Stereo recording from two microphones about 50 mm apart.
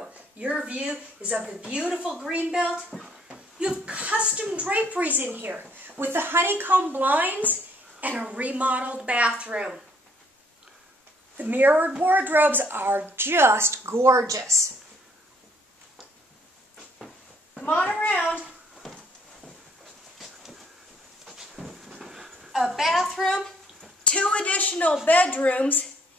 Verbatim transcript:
Your view is of the beautiful green belt. You have custom draperies in here with the honeycomb blinds and a remodeled bathroom. The mirrored wardrobes are just gorgeous. Come on around. A bathroom, two additional bedrooms,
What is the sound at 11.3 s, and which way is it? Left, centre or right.
A woman's voice, right.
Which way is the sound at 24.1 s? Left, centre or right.
Left.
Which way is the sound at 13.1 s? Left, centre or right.
Right.